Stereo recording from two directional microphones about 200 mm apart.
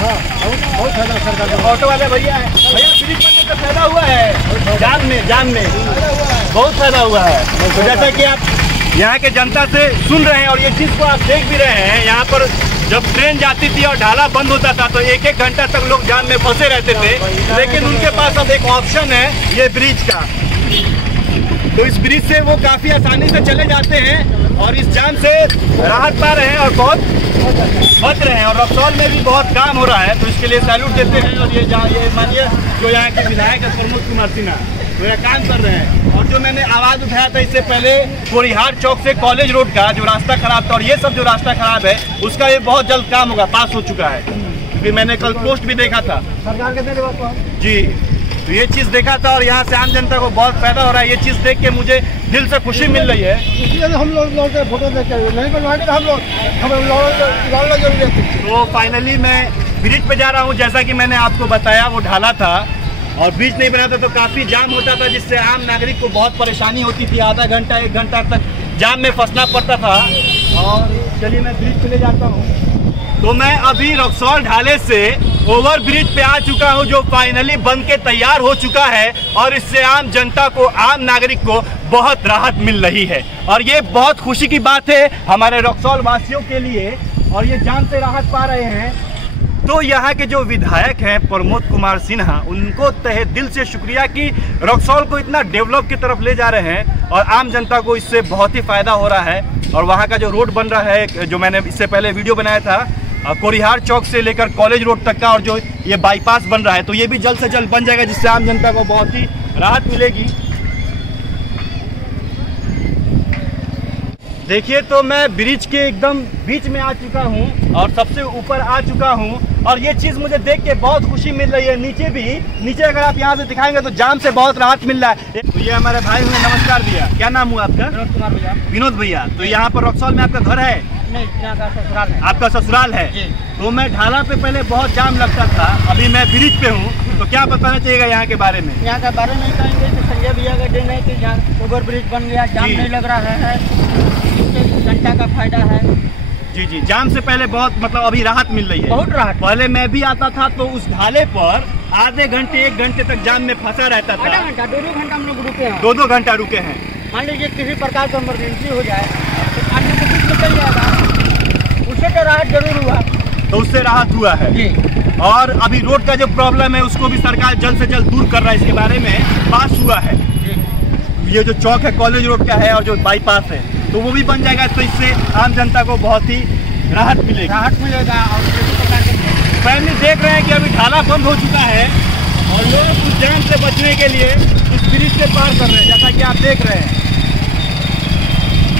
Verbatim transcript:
बहुत फायदा सरकार ऑटो वाले भैया है भैया ब्रिज बनने से फायदा हुआ है जान में जान में बहुत फायदा हुआ है। तो जैसा कि आप यहाँ के जनता से सुन रहे हैं और ये चीज़ को आप देख भी रहे हैं, यहाँ पर जब ट्रेन जाती थी और ढाला बंद होता था तो एक एक घंटा तक लोग जाम में फंसे रहते थे, लेकिन उनके पास अब एक ऑप्शन है ये ब्रिज का। तो इस ब्रिज से वो काफ़ी आसानी से चले जाते हैं और इस जाम से राहत पा रहे हैं और बहुत बच रहे हैं और रक्सौल में भी बहुत काम हो रहा है। तो इसके लिए सैल्यूट देते हैं। और ये ये मानिए जो यहाँ के विधायक है प्रमोद कुमार सिन्हा तो यह काम कर रहे हैं। और जो मैंने आवाज़ उठाया था इससे पहले कोरिहार चौक से कॉलेज रोड का जो रास्ता खराब था और ये सब जो रास्ता खराब है उसका ये बहुत जल्द काम होगा, पास हो चुका है क्योंकि मैंने कल पोस्ट भी देखा था सरकार के जी। तो ये चीज़ देखा था और यहाँ से आम जनता को बहुत फायदा हो रहा है। ये चीज़ देख के मुझे दिल से खुशी मिल रही है। इसलिए हम लोग लौटे फोटो देख के नहीं बनवाएंगे हम लोग हम लौटना जरूरी है। तो फाइनली मैं ब्रिज पे जा रहा हूँ। जैसा कि मैंने आपको बताया वो ढाला था और ब्रिज नहीं बना था तो काफ़ी जाम होता था जिससे आम नागरिक को बहुत परेशानी होती थी। आधा घंटा एक घंटा तक जाम में फंसना पड़ता था। और चलिए मैं ब्रिज पे ले जाता हूँ। तो मैं अभी रक्सौल ढाले से ओवर ब्रिज पे आ चुका हूं जो फाइनली बन के तैयार हो चुका है और इससे आम जनता को आम नागरिक को बहुत राहत मिल रही है और ये बहुत खुशी की बात है हमारे रक्सौल वासियों के लिए और ये जान से राहत पा रहे हैं। तो यहाँ के जो विधायक हैं प्रमोद कुमार सिन्हा उनको तहे दिल से शुक्रिया कि रक्सौल को इतना डेवलप की तरफ ले जा रहे हैं और आम जनता को इससे बहुत ही फ़ायदा हो रहा है। और वहाँ का जो रोड बन रहा है जो मैंने इससे पहले वीडियो बनाया था कोरिहार चौक से लेकर कॉलेज रोड तक का और जो ये बाईपास बन रहा है तो ये भी जल्द से जल्द बन जाएगा जिससे आम जनता को बहुत ही राहत मिलेगी। देखिए तो मैं ब्रिज के एकदम बीच में आ चुका हूँ और सबसे ऊपर आ चुका हूँ और ये चीज़ मुझे देख के बहुत खुशी मिल रही है। नीचे भी नीचे अगर आप यहाँ से दिखाएंगे तो जाम से बहुत राहत मिल रहा है। तो ये हमारे भाई ने नमस्कार दिया। क्या नाम हुआ आपका? विनोद कुमार भैया। विनोद भैया, तो यहाँ पर रक्सौल में आपका घर है? नहीं, यहाँ का ससुराल है। आपका ससुराल है? तो मैं ढाला पे पहले बहुत जाम लगता था, अभी मैं ब्रिज पे हूँ तो क्या बताना चाहिएगा यहाँ के बारे में? यहाँ के बारे में कहेंगे तो संजय भैया का दिन है कि जहाँ ओवर ब्रिज बन गया, जाम नहीं लग रहा है, जनता का फायदा है। जी जी, जाम से पहले बहुत मतलब अभी राहत मिल रही है। बहुत राहत। पहले मैं भी आता था तो उस ढाले पर आधे घंटे एक घंटे तक जाम में फंसा रहता था। आधा घंटा दो दो घंटा हम लोग रुके हैं। दो दो घंटा रुके हैं। मान लीजिए किसी प्रकार का इमरजेंसी हो जाए तो आदमी को कुछ निकल जाएगा, उससे तो राहत जरूर हुआ। तो उससे राहत हुआ है जी। और अभी रोड का जो प्रॉब्लम है उसको भी सरकार जल्द से जल्द दूर कर रहा है, इसके बारे में पास हुआ है। ये जो चौक है कॉलेज रोड का है और जो बाईपास है तो वो भी बन जाएगा तो इससे आम जनता को बहुत ही राहत मिलेगी। राहत मिलेगा। और फैमिली देख रहे हैं कि अभी ढाला बंद हो चुका है और लोग उस जाम से बचने के लिए इस ब्रिज से पार कर रहे हैं जैसा कि आप देख रहे हैं।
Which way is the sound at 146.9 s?
5° left (ahead or behind).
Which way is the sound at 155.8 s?
5° left (ahead or behind).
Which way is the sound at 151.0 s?
35° right (ahead or behind).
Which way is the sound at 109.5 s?
30° left (ahead or behind).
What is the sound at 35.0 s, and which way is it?
Speech, 50° right (ahead or behind).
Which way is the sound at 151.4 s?
45° right (ahead or behind).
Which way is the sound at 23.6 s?
60° left (ahead or behind).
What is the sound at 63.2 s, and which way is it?
A man's voice, 45° right (ahead or behind).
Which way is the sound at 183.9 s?
40° right (ahead or behind).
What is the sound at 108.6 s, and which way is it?
Speech, 55° left (ahead or behind).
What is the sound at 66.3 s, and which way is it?
Speech, 25° right (ahead or behind).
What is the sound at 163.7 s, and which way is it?
Speech, 15° left (ahead or behind).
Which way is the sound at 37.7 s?
30° right (ahead or behind).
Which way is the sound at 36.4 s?
55° right (ahead or behind).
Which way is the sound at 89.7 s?
Centre (ahead or behind).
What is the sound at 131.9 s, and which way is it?
Speech, 5° left (ahead or behind).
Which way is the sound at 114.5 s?
10° left (ahead or behind).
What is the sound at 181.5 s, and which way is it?
Speech, 40° right (ahead or behind).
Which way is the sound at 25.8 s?
10° left (ahead or behind).